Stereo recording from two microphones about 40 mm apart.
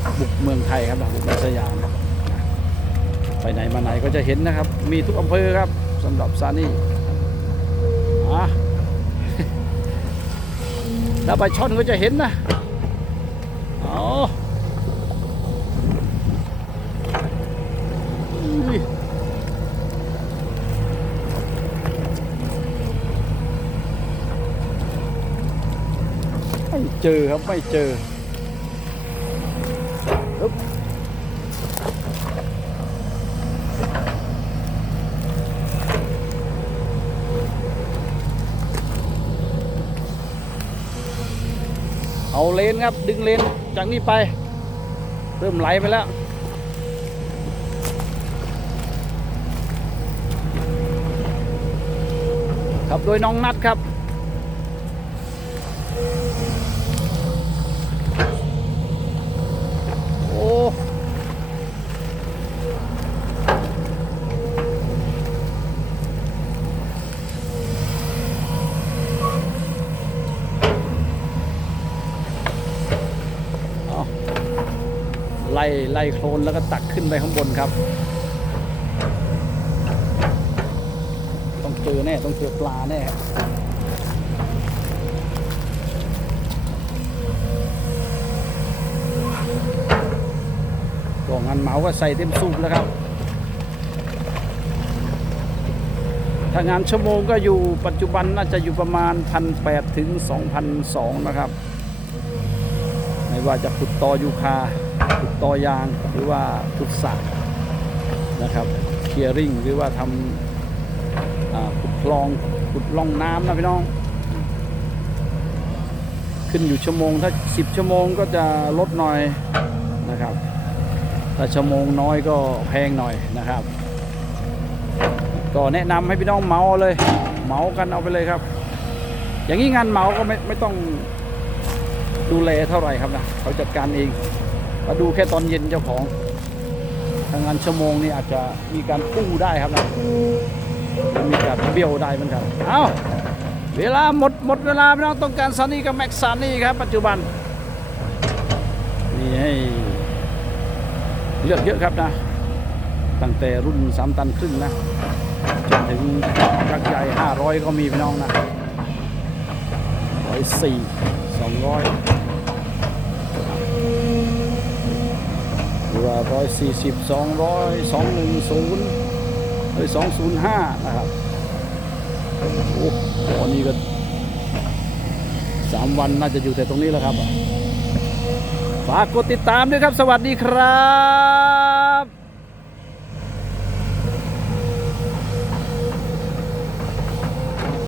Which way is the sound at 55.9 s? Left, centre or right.
Right.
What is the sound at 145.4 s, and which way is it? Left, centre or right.
Speech, centre.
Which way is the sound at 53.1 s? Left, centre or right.
Right.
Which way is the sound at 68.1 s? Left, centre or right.
Right.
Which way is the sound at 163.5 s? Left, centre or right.
Right.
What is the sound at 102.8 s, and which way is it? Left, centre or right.
Speech, right.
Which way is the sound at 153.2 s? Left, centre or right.
Centre.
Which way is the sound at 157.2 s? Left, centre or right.
Centre.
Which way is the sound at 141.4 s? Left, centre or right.
Left.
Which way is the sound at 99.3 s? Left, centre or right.
Right.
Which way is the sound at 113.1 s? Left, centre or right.
Centre.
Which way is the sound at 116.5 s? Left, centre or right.
Right.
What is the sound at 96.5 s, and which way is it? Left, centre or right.
Speech, right.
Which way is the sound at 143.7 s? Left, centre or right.
Centre.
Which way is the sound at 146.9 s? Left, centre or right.
Right.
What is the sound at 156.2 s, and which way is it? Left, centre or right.
Speech, centre.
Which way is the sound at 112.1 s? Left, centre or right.
Right.